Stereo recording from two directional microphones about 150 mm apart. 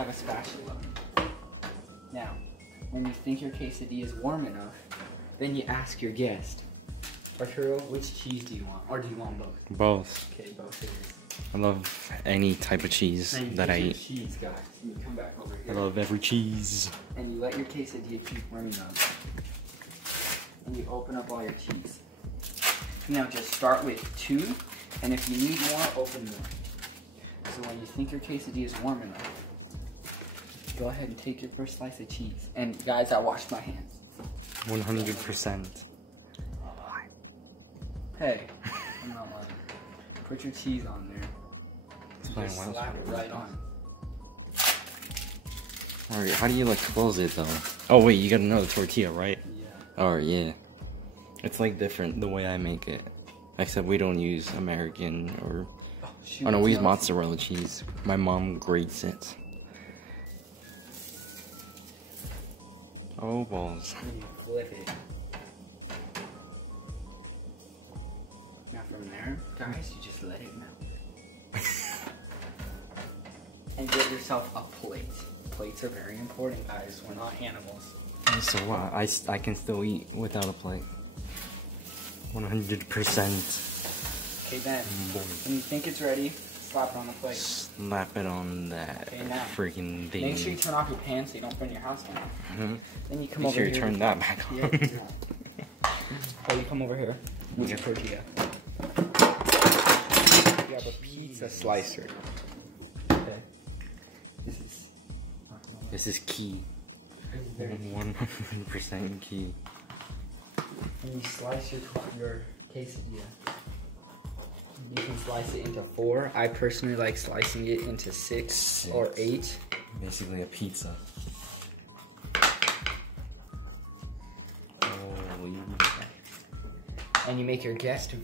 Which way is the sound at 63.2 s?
15° right (ahead or behind).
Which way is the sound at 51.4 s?
55° right (ahead or behind).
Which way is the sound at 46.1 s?
25° right (ahead or behind).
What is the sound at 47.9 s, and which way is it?
Speech, 65° right (ahead or behind).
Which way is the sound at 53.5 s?
40° right (ahead or behind).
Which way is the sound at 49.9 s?
35° right (ahead or behind).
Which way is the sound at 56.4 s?
30° right (ahead or behind).